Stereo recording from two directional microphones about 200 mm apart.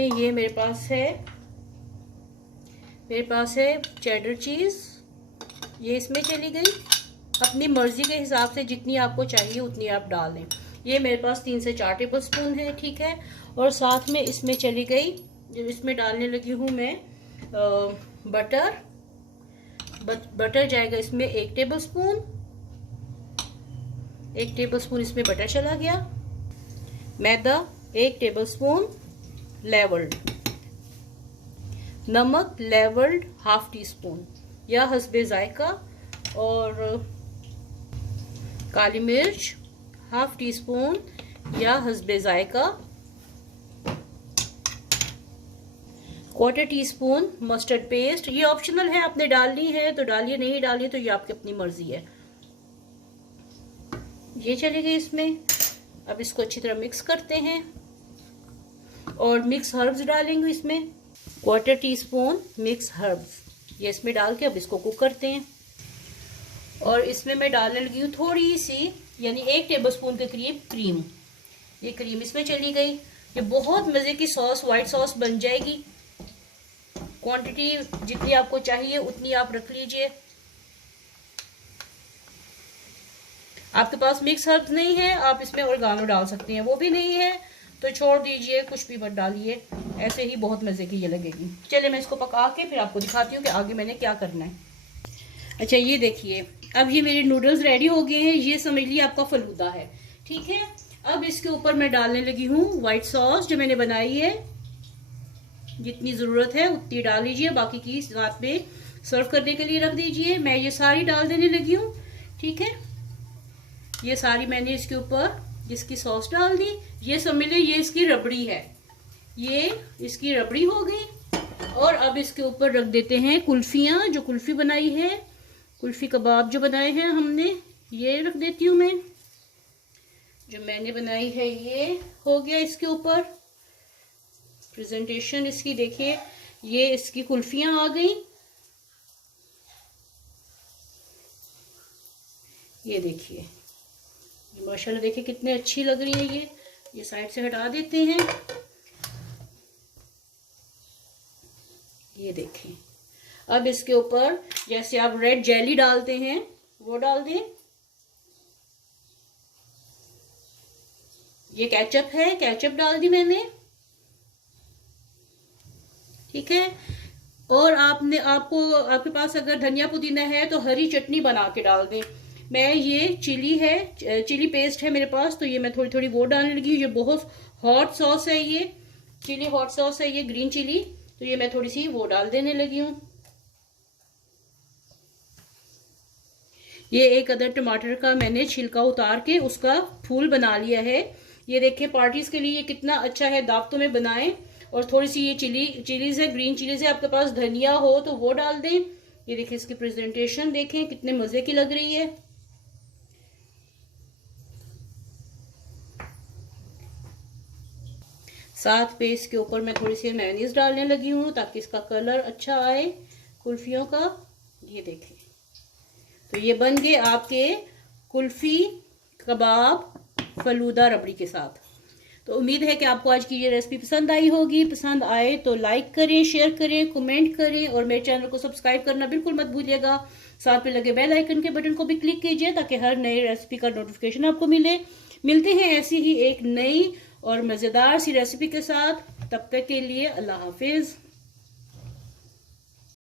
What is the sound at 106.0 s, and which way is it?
A woman's voice, 60° left (ahead or behind).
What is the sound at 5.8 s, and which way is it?
Speech, 55° left (ahead or behind).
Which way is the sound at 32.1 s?
40° left (ahead or behind).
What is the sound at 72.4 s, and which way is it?
A woman's voice, 45° left (ahead or behind).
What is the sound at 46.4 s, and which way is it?
Speech, 40° left (ahead or behind).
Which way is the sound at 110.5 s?
60° left (ahead or behind).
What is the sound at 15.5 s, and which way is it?
Speech, 55° left (ahead or behind).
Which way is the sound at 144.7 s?
50° left (ahead or behind).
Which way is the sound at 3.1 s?
55° left (ahead or behind).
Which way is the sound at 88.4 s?
55° left (ahead or behind).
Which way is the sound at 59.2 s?
50° left (ahead or behind).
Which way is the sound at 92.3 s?
45° left (ahead or behind).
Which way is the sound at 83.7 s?
55° left (ahead or behind).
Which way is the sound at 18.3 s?
55° left (ahead or behind).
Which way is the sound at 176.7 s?
55° left (ahead or behind).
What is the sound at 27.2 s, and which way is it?
A woman's voice, 45° left (ahead or behind).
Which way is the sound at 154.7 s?
55° left (ahead or behind).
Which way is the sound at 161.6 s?
55° left (ahead or behind).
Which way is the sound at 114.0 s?
60° left (ahead or behind).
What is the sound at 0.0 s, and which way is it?
Speech, 45° left (ahead or behind).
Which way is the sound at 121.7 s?
55° left (ahead or behind).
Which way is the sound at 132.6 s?
50° left (ahead or behind).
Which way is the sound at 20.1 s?
55° left (ahead or behind).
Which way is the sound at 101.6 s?
55° left (ahead or behind).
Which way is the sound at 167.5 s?
55° left (ahead or behind).